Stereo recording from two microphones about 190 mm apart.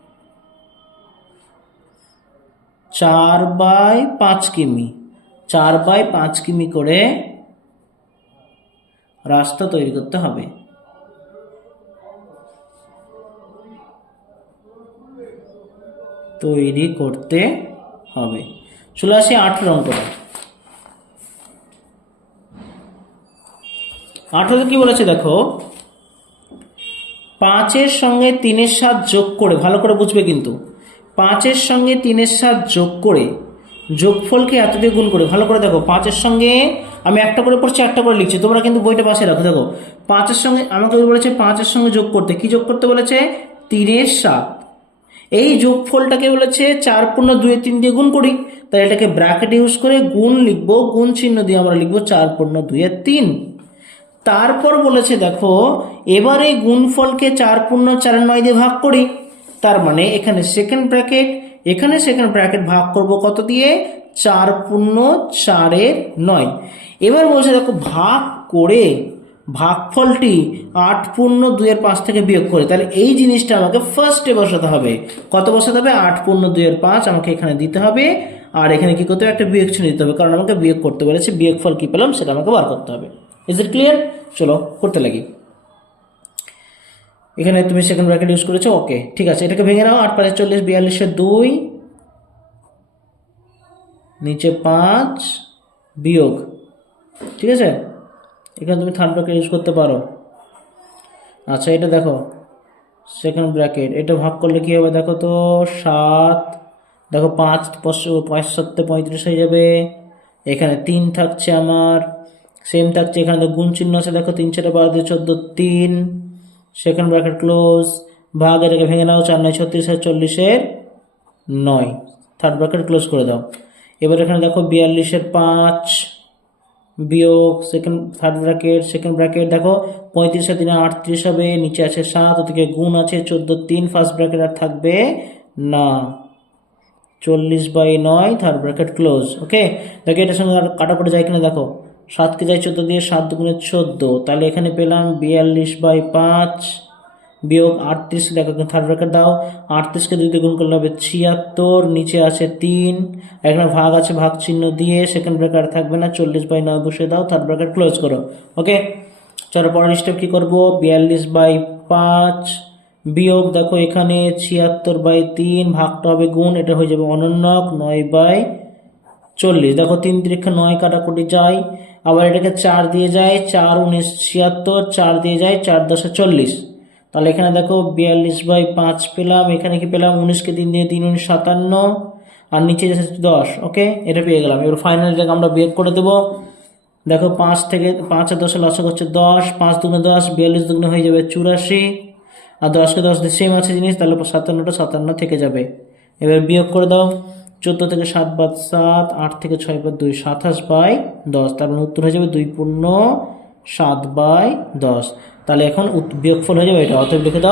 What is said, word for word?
চার বাই পাঁচ কিমি চার বাই পাঁচ কিমি করে রাস্তা তৈরি করতে হবে। তৈরি করতে হবে চলে আসি আঠেরো অঙ্কটা। আঠেরোতে কি বলেছে দেখো, পাঁচের সঙ্গে তিনের সাত যোগ করে, ভালো করে বুঝবে কিন্তু, পাঁচের সঙ্গে তিনের সাত যোগ করে যোগফলকে এত দিয়ে গুণ করে, ভালো করে দেখো, পাঁচের সঙ্গে আমি একটা করে পড়ছি একটা করে লিখছি, তোমরা কিন্তু বইটা পাশে রাখো। দেখো পাঁচের সঙ্গে আমাকে বলেছে পাঁচের সঙ্গে যোগ করতে, কি যোগ করতে বলেছে, তিনের সাত। এই যোগফলটাকে বলেছে চার পূর্ণ দুই তিন দিয়ে গুণ করি, তাই এটাকে ব্র্যাকেট ইউজ করে গুণ লিখবো, গুণ চিহ্ন দিয়ে আমরা লিখবো চার পূর্ণ দুই তিন। তারপর বলেছে দেখো এবারে গুণফলকে চার পূর্ণ চার নয় দিয়ে ভাগ করি, তার মানে এখানে সেকেন্ড ব্র্যাকেট, এখানে সেকেন্ড ব্র্যাকেট ভাগ করব কত দিয়ে, চার পূর্ণ চারের নয়। এবার বলছে দেখো ভাগ করে ভাগফলটি আট পূর্ণ দুইয়ের পাঁচ থেকে বিয়োগ করে, তাহলে এই জিনিসটা আমাকে ফার্স্টে বসাতে হবে। কত বসাতে হবে, আট পূর্ণ দুইয়ের পাঁচ আমাকে এখানে দিতে হবে, আর এখানে কি করতে হবে, একটা বিয়োগ চিহ্ন দিতে হবে, কারণ আমাকে বিয়োগ করতে বলেছে। বিয়োগফল কি পেলাম সেটা আমাকে বার করতে হবে। Is it clear? চলো করতে লাগি। এখানে তুমি সেকেন্ড ব্র্যাকেট ইউজ করেছো, ওকে ঠিক আছে। এটাকে ভেঙে নাও, আট পাঁচে চল্লিশ, বিয়াল্লিশে দুই, নিচে পাঁচ, বিয়োগ, ঠিক আছে। এখানে তুমি থার্ড ব্র্যাকেট ইউজ করতে পারো। আচ্ছা এটা দেখো সেকেন্ড ব্র্যাকেট, এটা ভাগ করলে কি হবে দেখো তো, সাত, দেখো পাঁচ পাঁচ সাতে পঁয়ত্রিশ হয়ে যাবে, এখানে তিন থাকছে আমার, সেম থাকছে, এখানে তো গুণ চিহ্ন আছে, দেখো তিন চারে বারো দিয়ে চোদ্দো, তিন, সেকেন্ড ব্র্যাকেট ক্লোজ, ভাগ, এটাকে ভেঙে নাও, চার নয় ছত্রিশ আর চল্লিশের নয়, থার্ড ব্র্যাকেট ক্লোজ করে দাও। এবার এখানে দেখো বিয়াল্লিশের পাঁচ, বিয়োগ second third bracket, second bracket দেখো পঁয়ত্রিশের দিনে আটত্রিশ হবে, নিচে আছে সাত, ওদিকে গুণ আছে চোদ্দো, তিন, ফার্স্ট ব্র্যাকেট আর থাকবে না, চল্লিশ বাই নয়, থার্ড ব্র্যাকেট ক্লোজ। ওকে দেখো এটার সঙ্গে কাটাকুটি যায় কিনা দেখো, সাতকে যায় চোদ্দো দিয়ে, সাত দুগুণে চোদ্দো, তাহলে এখানে পেলাম বিয়াল্লিশ বাই পাঁচ, বিয়োগ আটত্রিশ, দেখো থার্ড ব্র্যাকেট দাও, আটত্রিশকে দুই দিয়ে গুণ করলে হবে ছিয়াত্তর, নিচে আছে তিন, এখানে ভাগ আছে, ভাগ চিহ্ন দিয়ে সেকেন্ড ব্র্যাকেট থাকবে না, চল্লিশ বাই নয় বসে দাও, থার্ড ব্র্যাকেট ক্লোজ করো। ওকে চলো পরের স্টেপ কি করবো, বিয়াল্লিশ বাই পাঁচ, বিয়োগ দেখো এখানে ছিয়াত্তর বাই তিন, ভাগটা হবে গুণ, এটা হয়ে যাবে অনন্যক, নয় বাই চল্লিশ, দেখো তিন তিরিক্ষা নয়, কাটাকুটি যায়, আবার এটাকে চার দিয়ে যায়, চার উনিশ ছিয়াত্তর, চার দিয়ে যায়, চার দশে চল্লিশ, তাহলে এখানে দেখো বিয়াল্লিশ বাই পাঁচ পেলাম, এখানে কি পেলাম, উনিশকে তিন দিয়ে তিন উনিশ সাতান্ন, আর নিচে যাচ্ছে দশ। ওকে এটা পেয়ে গেলাম। এবার ফাইনাল এটাকে আমরা বিয়োগ করে দেবো, দেখো পাঁচ থেকে পাঁচ আর দশের লসক হচ্ছে দশ, পাঁচ দুগুণে দশ, বিয়াল্লিশ দুগুণে হয়ে যাবে চুরাশি, আর দশকে দশ দিয়ে সেম আছে জিনিস, তাহলে সাতান্নটা সাতান্ন থেকে যাবে। এবার বিয়োগ করে দাও, চোদ্দো থেকে সাত বাদ সাত, আট থেকে ছয় বাদ দুই, সাতাশ বাই দশ, তারপর উত্তর হয়ে যাবে দুই পূর্ণ সাত বাই দশ। তাহলে এখন বিয়োগফল হয়ে যাবে এটা, অতএব লিখে দাও।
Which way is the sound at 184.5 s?
30° left (ahead or behind).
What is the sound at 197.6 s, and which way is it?
Speech, 50° left (ahead or behind).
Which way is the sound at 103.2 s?
45° left (ahead or behind).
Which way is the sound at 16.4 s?
50° left (ahead or behind).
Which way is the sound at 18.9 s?
50° left (ahead or behind).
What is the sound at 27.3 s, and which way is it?
A man's voice, 45° left (ahead or behind).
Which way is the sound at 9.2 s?
50° left (ahead or behind).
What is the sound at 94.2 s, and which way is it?
Speech, 50° left (ahead or behind).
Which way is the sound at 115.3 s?
45° left (ahead or behind).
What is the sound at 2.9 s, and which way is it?
Speech, 45° left (ahead or behind).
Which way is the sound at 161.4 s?
45° left (ahead or behind).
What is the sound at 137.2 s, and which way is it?
A man's voice, 40° left (ahead or behind).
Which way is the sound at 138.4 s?
40° left (ahead or behind).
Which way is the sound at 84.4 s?
40° left (ahead or behind).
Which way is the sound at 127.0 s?
45° left (ahead or behind).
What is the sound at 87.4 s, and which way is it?
Speech, 45° left (ahead or behind).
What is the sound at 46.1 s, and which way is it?
Speech, 50° left (ahead or behind).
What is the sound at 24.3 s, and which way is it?
A man's voice, 35° left (ahead or behind).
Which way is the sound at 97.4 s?
45° left (ahead or behind).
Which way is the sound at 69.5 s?
40° left (ahead or behind).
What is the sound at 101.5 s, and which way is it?
Speech, 45° left (ahead or behind).